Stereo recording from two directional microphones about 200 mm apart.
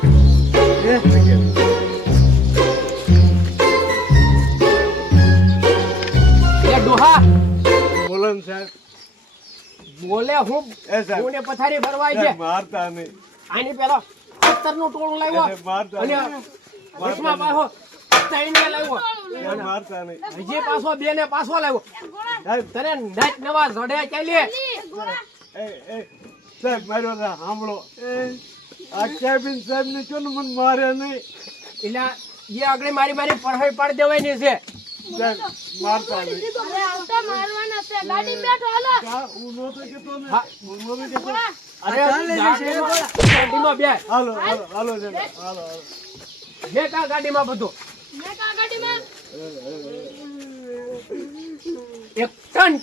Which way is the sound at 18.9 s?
20° right (ahead or behind).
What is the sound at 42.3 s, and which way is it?
A child's voice, 20° right (ahead or behind).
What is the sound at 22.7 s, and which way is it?
A man's voice, 15° right (ahead or behind).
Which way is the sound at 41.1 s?
5° left (ahead or behind).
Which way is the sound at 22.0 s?
10° left (ahead or behind).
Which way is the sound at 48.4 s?
20° right (ahead or behind).